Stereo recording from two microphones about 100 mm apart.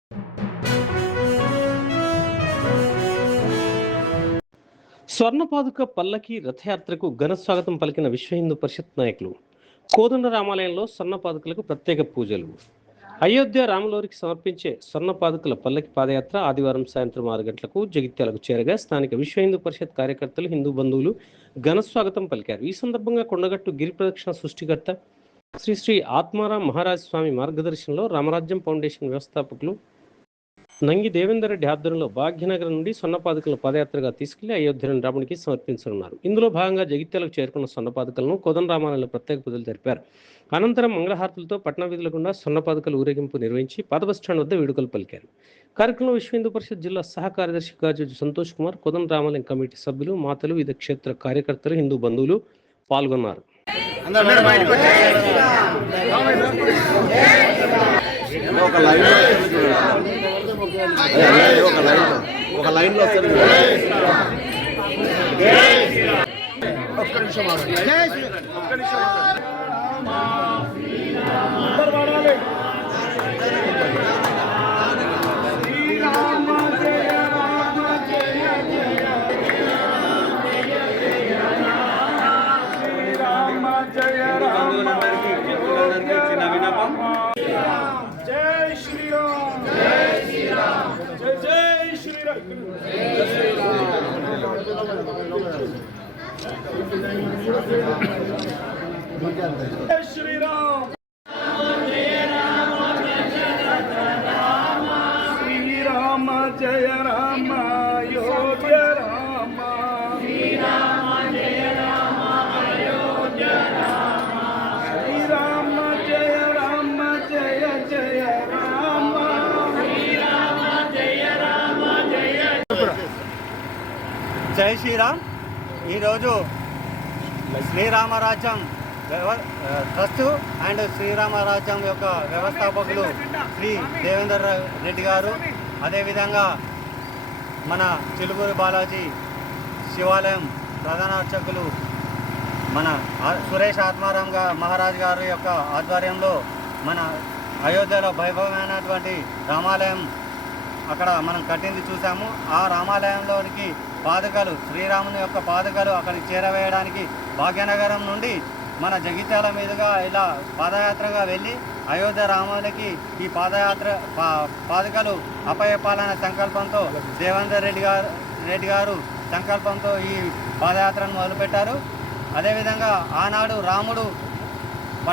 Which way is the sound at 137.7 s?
40° right (ahead or behind).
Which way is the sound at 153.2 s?
35° right (ahead or behind).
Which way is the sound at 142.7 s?
35° right (ahead or behind).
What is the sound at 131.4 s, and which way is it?
Speech, 40° right (ahead or behind).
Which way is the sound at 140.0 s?
35° right (ahead or behind).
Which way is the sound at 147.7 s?
35° right (ahead or behind).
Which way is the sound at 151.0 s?
40° right (ahead or behind).